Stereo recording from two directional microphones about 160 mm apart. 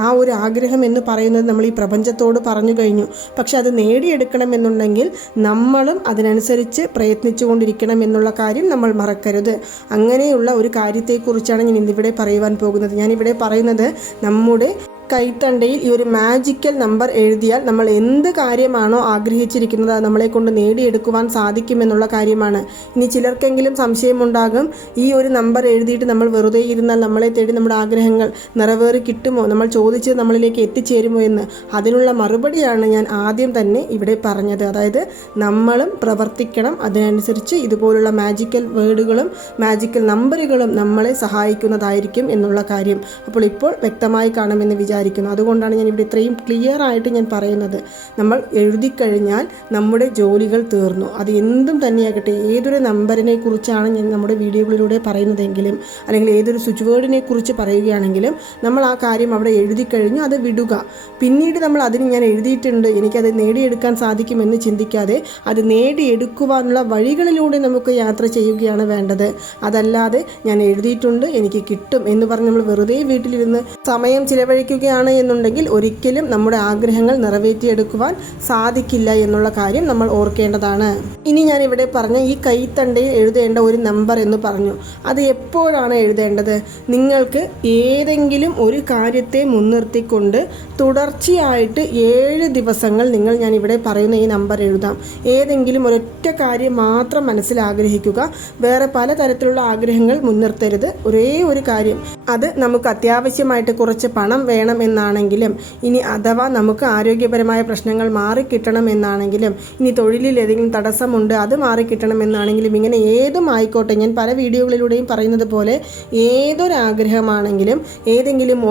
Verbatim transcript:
ആ ഒരു ആഗ്രഹം എന്ന് പറയുന്നത് നമ്മൾ ഈ പ്രപഞ്ചത്തോട് പറഞ്ഞു കഴിഞ്ഞു. പക്ഷെ അത് നേടിയെടുക്കണമെന്നുണ്ടെങ്കിൽ നമ്മളും അതിനനുസരിച്ച് പ്രയത്നിച്ചു കൊണ്ടിരിക്കണം എന്നുള്ള കാര്യം നമ്മൾ മറക്കരുത്. അങ്ങനെയുള്ള ഒരു കാര്യത്തെക്കുറിച്ചാണ് ഞാൻ ഇന്നിവിടെ പറയുവാൻ പോകുന്നത്. ഞാനിവിടെ പറയുന്നത് നമ്മുടെ കൈത്തണ്ടയിൽ ഈ ഒരു മാജിക്കൽ നമ്പർ എഴുതിയാൽ നമ്മൾ എന്ത് കാര്യമാണോ ആഗ്രഹിച്ചിരിക്കുന്നത് അത് നമ്മളെ കൊണ്ട് നേടിയെടുക്കുവാൻ സാധിക്കുമെന്നുള്ള കാര്യമാണ്. ഇനി ചിലർക്കെങ്കിലും സംശയമുണ്ടാകും, ഈ ഒരു നമ്പർ എഴുതിയിട്ട് നമ്മൾ വെറുതെ ഇരുന്നാൽ നമ്മളെ തേടി നമ്മുടെ ആഗ്രഹങ്ങൾ നിറവേറി കിട്ടുമോ, നമ്മൾ ചോദിച്ചത് നമ്മളിലേക്ക് എത്തിച്ചേരുമോ എന്ന്. അതിനുള്ള മറുപടിയാണ് ഞാൻ ആദ്യം തന്നെ ഇവിടെ പറഞ്ഞത്. അതായത് നമ്മളും പ്രവർത്തിക്കണം, അതിനനുസരിച്ച് ഇതുപോലുള്ള മാജിക്കൽ വേർഡുകളും മാജിക്കൽ നമ്പറുകളും നമ്മളെ സഹായിക്കുന്നതായിരിക്കും എന്നുള്ള കാര്യം അപ്പോൾ ഇപ്പോൾ വ്യക്തമായി കാണുമെന്ന് വിചാരിക്കുന്നു. അതുകൊണ്ടാണ് ഞാൻ ഇവിടെ ഇത്രയും ക്ലിയർ ആയിട്ട് ഞാൻ പറയുന്നത്. നമ്മൾ എഴുതിക്കഴിഞ്ഞാൽ നമ്മുടെ ജോലികൾ തീർന്നു. അത് എന്തും തന്നെയാകട്ടെ, ഏതൊരു നമ്പറിനെ കുറിച്ചാണ് ഞാൻ നമ്മുടെ വീഡിയോകളിലൂടെ പറയുന്നതെങ്കിലും അല്ലെങ്കിൽ ഏതൊരു സ്വിച്ച് വേർഡിനെ കുറിച്ച് പറയുകയാണെങ്കിലും നമ്മൾ ആ കാര്യം അവിടെ എഴുതി കഴിഞ്ഞു, അത് വിടുക. പിന്നീട് നമ്മൾ അതിന് ഞാൻ എഴുതിയിട്ടുണ്ട്, എനിക്കത് നേടിയെടുക്കാൻ സാധിക്കുമെന്ന് ചിന്തിക്കാതെ അത് നേടിയെടുക്കുവാനുള്ള വഴികളിലൂടെ നമുക്ക് യാത്ര ചെയ്യുകയാണ് വേണ്ടത്. അതല്ലാതെ ഞാൻ എഴുതിയിട്ടുണ്ട് എനിക്ക് കിട്ടും എന്ന് പറഞ്ഞ് നമ്മൾ വെറുതെ വീട്ടിലിരുന്ന് സമയം ചിലവഴിക്കുക ാണ് എന്നുണ്ടെങ്കിൽ ഒരിക്കലും നമ്മുടെ ആഗ്രഹങ്ങൾ നിറവേറ്റിയെടുക്കുവാൻ സാധിക്കില്ല എന്നുള്ള കാര്യം നമ്മൾ ഓർക്കേണ്ടതാണ്. ഇനി ഞാൻ ഇവിടെ പറഞ്ഞ ഈ കൈത്തണ്ടയിൽ എഴുതേണ്ട ഒരു നമ്പർ എന്ന് പറഞ്ഞു, അത് എപ്പോഴാണ് എഴുതേണ്ടത്? നിങ്ങൾക്ക് ഏതെങ്കിലും ഒരു കാര്യത്തെ മുൻനിർത്തിക്കൊണ്ട് തുടർച്ചയായിട്ട് ഏഴ് ദിവസങ്ങൾ നിങ്ങൾ ഞാൻ ഇവിടെ പറയുന്ന ഈ നമ്പർ എഴുതാം. ഏതെങ്കിലും ഒരൊറ്റ കാര്യം മാത്രം മനസ്സിൽ ആഗ്രഹിക്കുക. വേറെ പലതരത്തിലുള്ള ആഗ്രഹങ്ങൾ മുൻനിർത്തരുത്. ഒരേ ഒരു കാര്യം, അത് നമുക്ക് അത്യാവശ്യമായിട്ട് കുറച്ച് പണം വേണം എന്നാണെങ്കിലും, ഇനി അഥവാ നമുക്ക് ആരോഗ്യപരമായ പ്രശ്നങ്ങൾ മാറിക്കിട്ടണം എന്നാണെങ്കിലും, ഇനി തൊഴിലിൽ ഏതെങ്കിലും തടസ്സമുണ്ട് അത് മാറിക്കിട്ടണം എന്നാണെങ്കിലും, ഇങ്ങനെ ഏതും ആയിക്കോട്ടെ, ഞാൻ പല വീഡിയോകളിലൂടെയും പറയുന്നത് പോലെ ഏതൊരാഗ്രഹമാണെങ്കിലും ഏതെങ്കിലും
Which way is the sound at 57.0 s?
40° right (ahead or behind).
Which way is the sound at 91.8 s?
20° right (ahead or behind).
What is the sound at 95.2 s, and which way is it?
A woman's voice, 20° right (ahead or behind).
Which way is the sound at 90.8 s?
20° right (ahead or behind).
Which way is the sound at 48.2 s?
20° right (ahead or behind).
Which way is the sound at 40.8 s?
20° right (ahead or behind).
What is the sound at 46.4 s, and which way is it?
A woman's voice, 35° right (ahead or behind).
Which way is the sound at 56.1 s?
15° right (ahead or behind).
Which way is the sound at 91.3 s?
40° right (ahead or behind).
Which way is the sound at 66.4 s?
30° right (ahead or behind).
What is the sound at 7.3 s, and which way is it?
A woman's voice, 25° right (ahead or behind).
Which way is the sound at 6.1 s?
30° right (ahead or behind).